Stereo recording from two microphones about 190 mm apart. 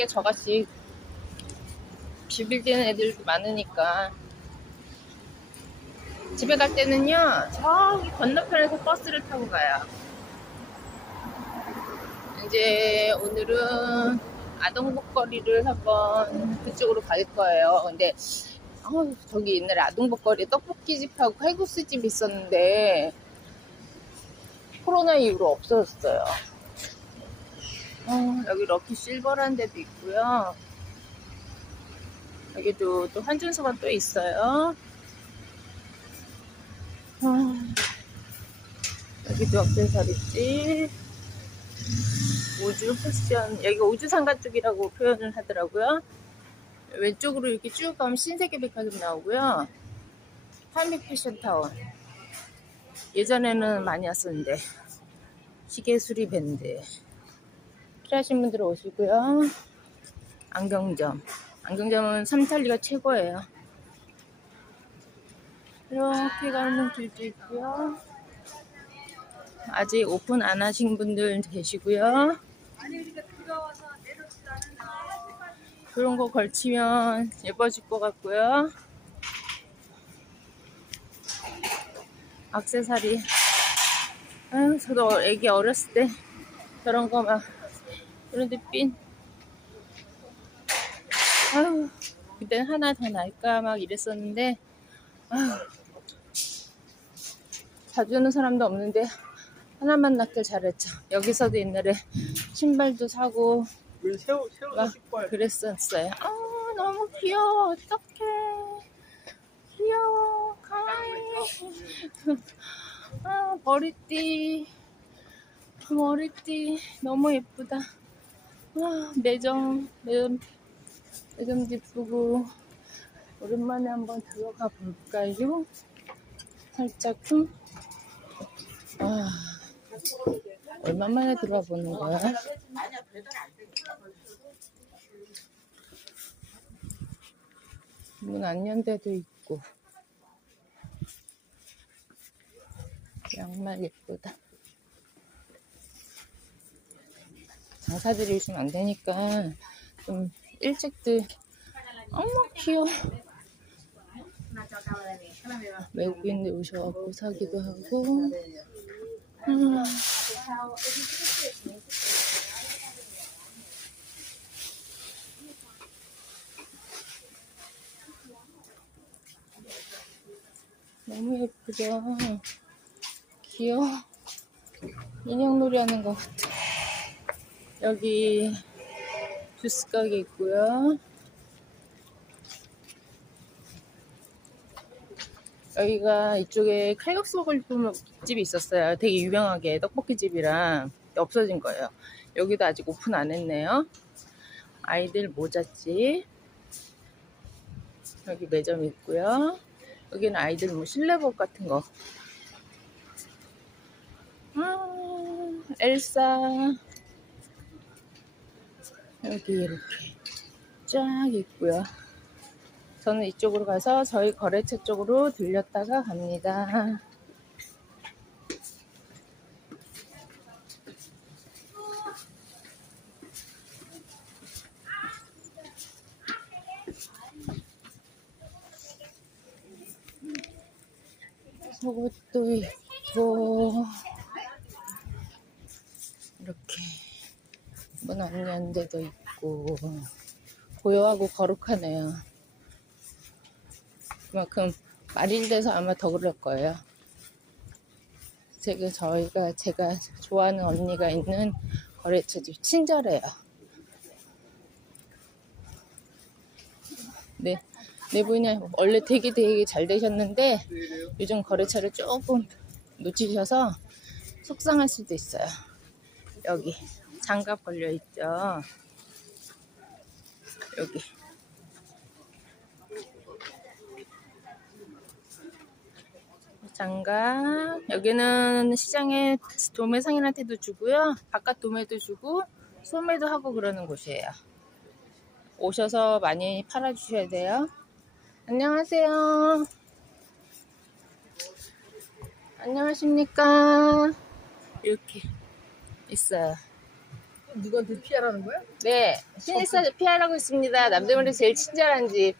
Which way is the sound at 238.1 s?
25° right (ahead or behind).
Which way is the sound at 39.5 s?
10° left (ahead or behind).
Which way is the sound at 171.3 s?
25° right (ahead or behind).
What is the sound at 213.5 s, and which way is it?
Speech, 15° right (ahead or behind).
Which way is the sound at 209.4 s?
15° right (ahead or behind).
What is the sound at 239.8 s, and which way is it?
Speech, 50° right (ahead or behind).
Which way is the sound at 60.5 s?
10° left (ahead or behind).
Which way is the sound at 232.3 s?
50° right (ahead or behind).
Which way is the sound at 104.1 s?
10° right (ahead or behind).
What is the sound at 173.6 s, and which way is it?
Speech, 20° right (ahead or behind).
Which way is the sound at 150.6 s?
55° right (ahead or behind).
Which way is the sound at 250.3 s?
25° right (ahead or behind).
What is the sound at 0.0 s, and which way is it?
Speech, 5° right (ahead or behind).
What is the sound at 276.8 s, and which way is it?
Speech, 5° left (ahead or behind).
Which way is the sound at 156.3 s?
40° right (ahead or behind).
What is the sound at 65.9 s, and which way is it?
Speech, 5° left (ahead or behind).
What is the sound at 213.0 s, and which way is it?
A woman's voice, centre (ahead or behind).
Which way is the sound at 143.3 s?
40° right (ahead or behind).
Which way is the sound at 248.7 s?
25° right (ahead or behind).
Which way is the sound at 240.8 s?
30° right (ahead or behind).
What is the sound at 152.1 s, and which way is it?
Speech, 40° right (ahead or behind).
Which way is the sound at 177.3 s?
50° left (ahead or behind).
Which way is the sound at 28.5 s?
10° left (ahead or behind).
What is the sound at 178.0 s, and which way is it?
Speech, centre (ahead or behind).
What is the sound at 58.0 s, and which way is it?
Speech, 5° right (ahead or behind).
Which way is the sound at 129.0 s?
20° right (ahead or behind).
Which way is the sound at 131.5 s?
40° right (ahead or behind).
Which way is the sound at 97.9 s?
5° right (ahead or behind).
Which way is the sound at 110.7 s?
15° left (ahead or behind).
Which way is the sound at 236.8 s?
55° right (ahead or behind).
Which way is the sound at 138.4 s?
60° right (ahead or behind).